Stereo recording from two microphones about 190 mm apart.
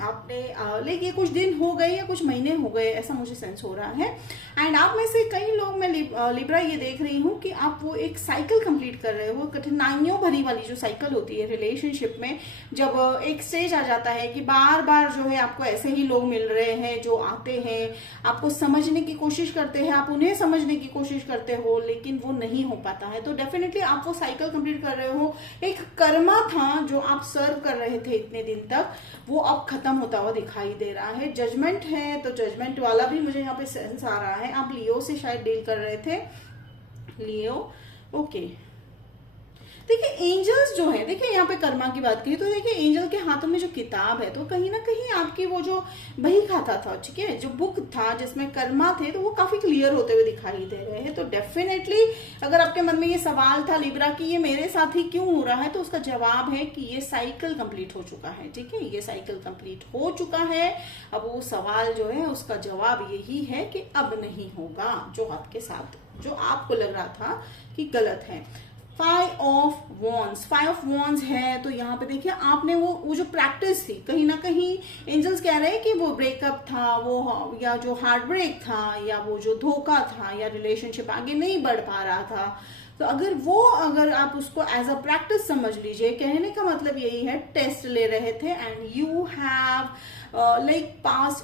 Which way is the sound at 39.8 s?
45° left (ahead or behind).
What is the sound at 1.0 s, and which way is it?
A woman's voice, 45° left (ahead or behind).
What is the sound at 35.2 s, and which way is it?
A woman's voice, 45° left (ahead or behind).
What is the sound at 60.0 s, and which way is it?
A woman's voice, 45° left (ahead or behind).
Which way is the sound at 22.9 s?
45° left (ahead or behind).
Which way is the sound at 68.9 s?
50° left (ahead or behind).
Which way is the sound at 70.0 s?
50° left (ahead or behind).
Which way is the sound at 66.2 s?
40° left (ahead or behind).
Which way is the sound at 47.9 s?
45° left (ahead or behind).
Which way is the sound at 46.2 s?
45° left (ahead or behind).